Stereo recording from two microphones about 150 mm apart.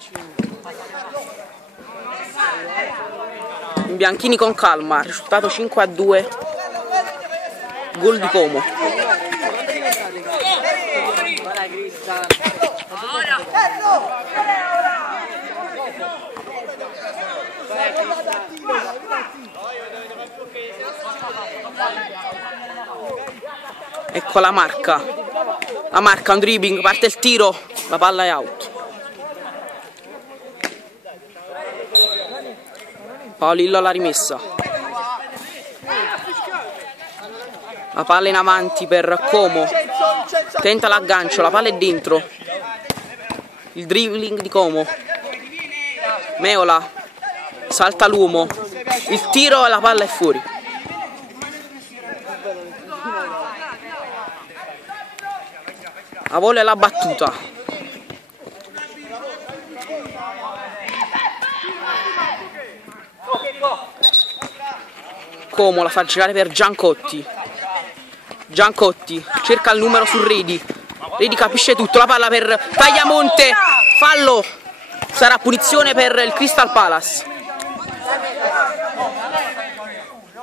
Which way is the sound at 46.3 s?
Centre (ahead or behind).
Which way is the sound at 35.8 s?
60° left (ahead or behind).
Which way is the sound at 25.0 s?
55° right (ahead or behind).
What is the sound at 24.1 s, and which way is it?
A man's voice, 5° right (ahead or behind).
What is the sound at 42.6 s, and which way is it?
Fireworks, 55° right (ahead or behind).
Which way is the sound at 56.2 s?
Centre (ahead or behind).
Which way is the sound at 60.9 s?
50° left (ahead or behind).